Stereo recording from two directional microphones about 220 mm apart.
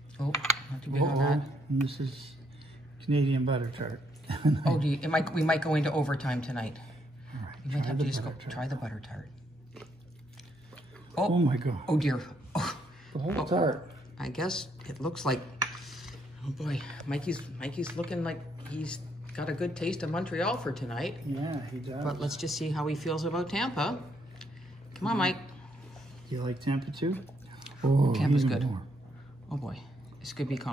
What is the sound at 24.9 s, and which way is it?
Speech, 5° left (ahead or behind).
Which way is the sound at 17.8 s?
10° right (ahead or behind).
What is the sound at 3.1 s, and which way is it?
Speech, 25° right (ahead or behind).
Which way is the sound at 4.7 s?
5° left (ahead or behind).